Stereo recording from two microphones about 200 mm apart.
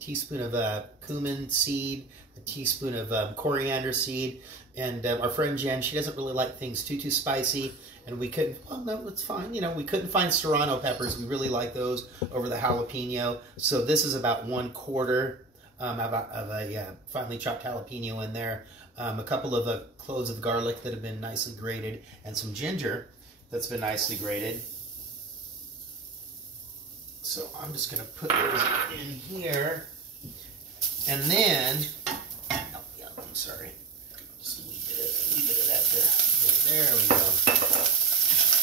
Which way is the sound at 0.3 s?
10° right (ahead or behind).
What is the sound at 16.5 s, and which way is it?
Speech, 10° right (ahead or behind).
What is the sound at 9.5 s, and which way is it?
Speech, 10° right (ahead or behind).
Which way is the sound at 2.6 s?
10° right (ahead or behind).